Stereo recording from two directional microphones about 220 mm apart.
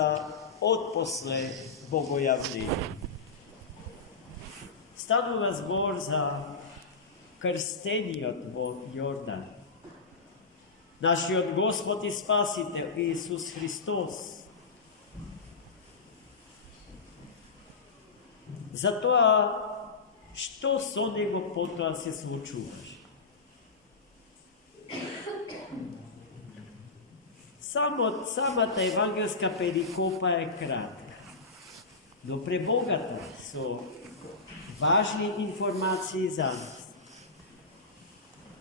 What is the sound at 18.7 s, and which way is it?
A man's voice, 55° left (ahead or behind).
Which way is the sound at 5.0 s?
65° left (ahead or behind).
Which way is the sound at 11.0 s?
60° left (ahead or behind).